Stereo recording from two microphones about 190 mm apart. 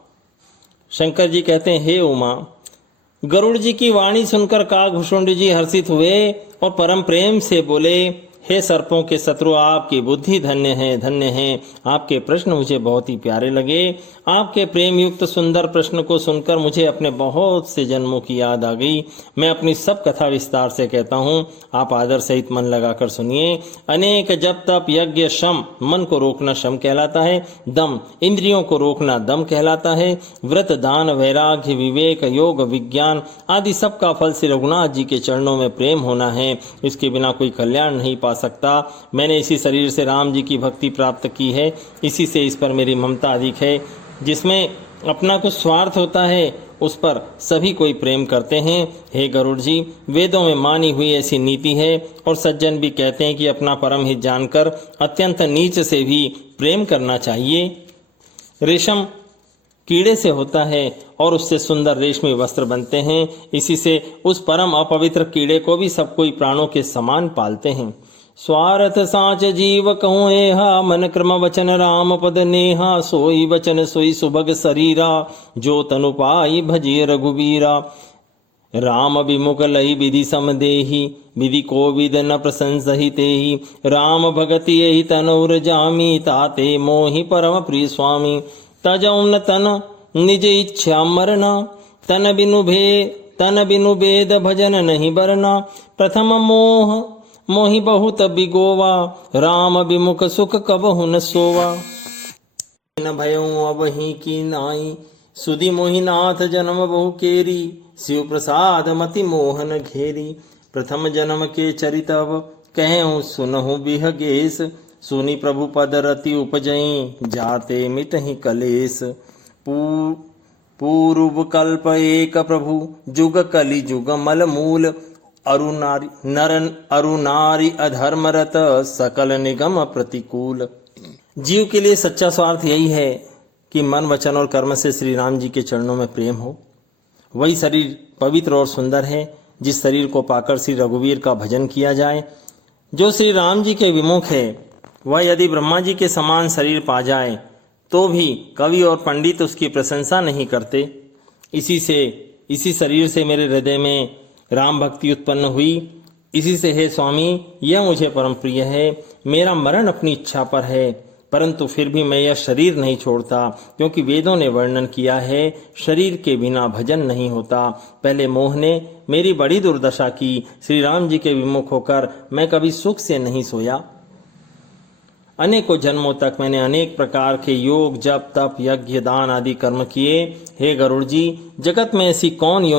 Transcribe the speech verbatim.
शंकर जी कहते हैं, हे उमा, गरुड़ जी की वाणी सुनकर काकभूषुंड जी हर्षित हुए और परम प्रेम से बोले, हे सर्पों के शत्रु, आपकी बुद्धि धन्य है, धन्य है। आपके प्रश्न मुझे बहुत ही प्यारे लगे। आपके प्रेम युक्त सुंदर प्रश्न को सुनकर मुझे अपने बहुत से जन्मों की याद आ गई। मैं अपनी सब कथा विस्तार से कहता हूँ, आप आदर सहित मन लगाकर सुनिए। अनेक जप तप यज्ञ शम, मन को रोकना शम कहलाता है। दम, इंद्रियों को रोकना दम कहलाता है। व्रत, दान, वैराग्य, विवेक, योग, विज्ञान आदि सबका फल श्री रघुनाथ जी के चरणों में प्रेम होना है। इसके बिना कोई कल्याण नहीं पा सकता। मैंने इसी शरीर से राम जी की भक्ति प्राप्त की है, इसी से इस पर मेरी ममता अधिक है। जिसमें अपना कुछ स्वार्थ होता है उस पर सभी कोई प्रेम करते हैं। हे गरुड़ जी, वेदों में मानी हुई ऐसी नीति है और सज्जन भी कहते हैं कि अपना परम हित जानकर अत्यंत नीच से भी प्रेम करना चाहिए। रेशम कीड़े से होता है और उससे सुंदर रेशमी वस्त्र बनते हैं। इसी से उस परम अपवित्र कीड़े को भी सब कोई प्राणों के समान पालते हैं। स्वार्थ साच जीव कहूँ एहा, मन क्रम वचन राम पद नेहा। सोई वचन सोई सुभग शरीरा, जो तनु पाई भजे रघुबीरा। राम विमुख लई विधि समदेही, विधि को विद न प्रशंसहिते ही। राम भगति यही तनौर जामी, ताते मोहि परम प्रिय स्वामी। तजौ न तन निज इच्छा मरना, तन बिनु भे तन बिनु भेद भजन नहीं बरना। प्रथम मोह मोहि बहुत बिगोवा, राम विमुख सुख कबहु न सोवा। न भयउ अबहि की नाई, सुधि मोहि नाथ जन्म बहु केरी। शिव प्रसाद मति मोहन घेरी, प्रथम जन्म के चरित अब कहूँ सुनहु बिहगेश। सुनी प्रभु पद रति उपजई, जाते मिटहि कलेश। पूर्व कल्प एक प्रभु, जुग कलि जुग मल मूल। अरुनारी नरन अरुनारी अधर्मरत, सकल निगम प्रतिकूल। जीव के लिए सच्चा स्वार्थ यही है कि मन वचन और कर्म से श्री राम जी के चरणों में प्रेम हो। वही शरीर पवित्र और सुंदर है जिस शरीर को पाकर श्री रघुवीर का भजन किया जाए। जो श्री राम जी के विमुख है वह यदि ब्रह्मा जी के समान शरीर पा जाए तो भी कवि और पंडित उसकी प्रशंसा नहीं करते। इसी से इसी शरीर से मेरे हृदय में राम भक्ति उत्पन्न हुई। इसी से हे स्वामी, यह मुझे परम प्रिय है। मेरा मरण अपनी इच्छा पर है, परंतु फिर भी मैं यह शरीर नहीं छोड़ता, क्योंकि वेदों ने वर्णन किया है शरीर के बिना भजन नहीं होता। पहले मोह ने मेरी बड़ी दुर्दशा की। श्री राम जी के विमुख होकर मैं कभी सुख से नहीं सोया। अनेकों जन्मों तक मैंने अनेक प्रकार के योग, जप, तप, यज्ञ, दान आदि कर्म किए। हे गरुड़ जी, जगत में ऐसी कौन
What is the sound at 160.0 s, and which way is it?
A man's voice, 40° left (ahead or behind).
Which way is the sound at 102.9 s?
25° left (ahead or behind).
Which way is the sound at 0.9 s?
40° left (ahead or behind).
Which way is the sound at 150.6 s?
30° left (ahead or behind).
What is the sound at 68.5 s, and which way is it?
A man's voice, 30° left (ahead or behind).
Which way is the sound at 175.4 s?
40° left (ahead or behind).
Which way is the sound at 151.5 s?
40° left (ahead or behind).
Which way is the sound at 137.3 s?
30° left (ahead or behind).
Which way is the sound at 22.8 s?
40° left (ahead or behind).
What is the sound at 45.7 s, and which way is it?
A man's voice, 35° left (ahead or behind).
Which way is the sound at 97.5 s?
30° left (ahead or behind).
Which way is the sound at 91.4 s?
30° left (ahead or behind).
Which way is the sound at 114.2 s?
20° left (ahead or behind).